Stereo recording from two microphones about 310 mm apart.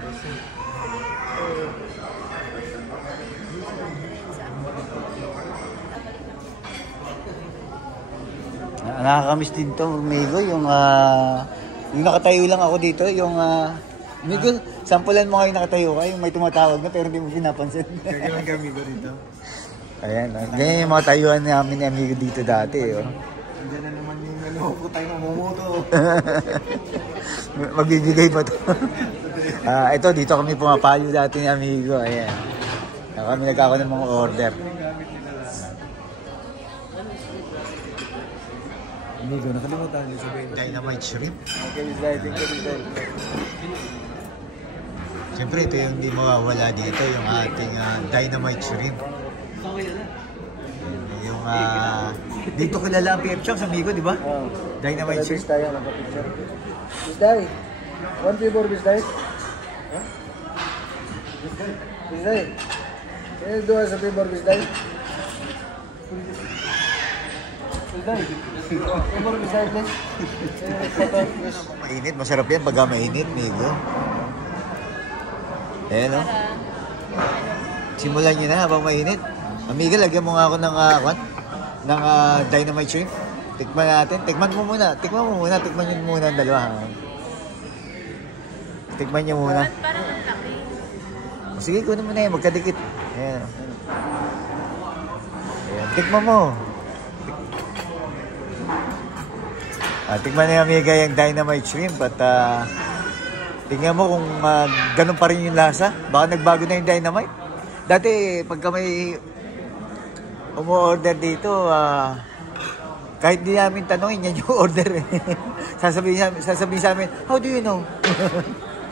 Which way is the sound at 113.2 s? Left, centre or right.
Centre.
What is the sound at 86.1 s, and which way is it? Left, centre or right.
Speech, centre.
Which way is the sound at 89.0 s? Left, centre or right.
Centre.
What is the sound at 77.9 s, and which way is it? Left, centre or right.
Speech, centre.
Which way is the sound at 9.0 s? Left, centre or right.
Centre.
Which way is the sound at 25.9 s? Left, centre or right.
Centre.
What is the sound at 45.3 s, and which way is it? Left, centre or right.
A man's voice, centre.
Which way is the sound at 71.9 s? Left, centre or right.
Centre.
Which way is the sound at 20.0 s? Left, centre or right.
Centre.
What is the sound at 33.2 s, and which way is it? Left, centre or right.
A man's voice, centre.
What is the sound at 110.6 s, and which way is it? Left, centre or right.
A man's voice, centre.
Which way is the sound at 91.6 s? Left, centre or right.
Centre.